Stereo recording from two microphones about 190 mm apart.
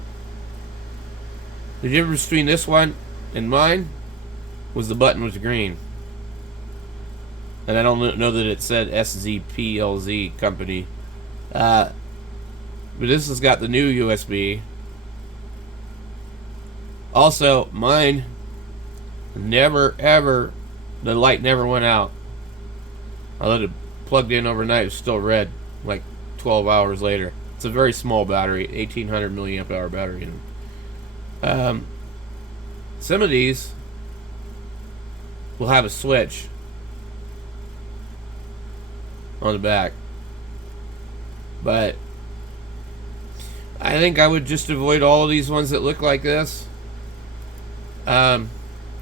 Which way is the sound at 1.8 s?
45° right (ahead or behind).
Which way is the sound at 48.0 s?
40° right (ahead or behind).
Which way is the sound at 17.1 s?
40° right (ahead or behind).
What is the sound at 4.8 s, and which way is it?
Speech, 40° right (ahead or behind).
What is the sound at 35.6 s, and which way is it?
Speech, 45° right (ahead or behind).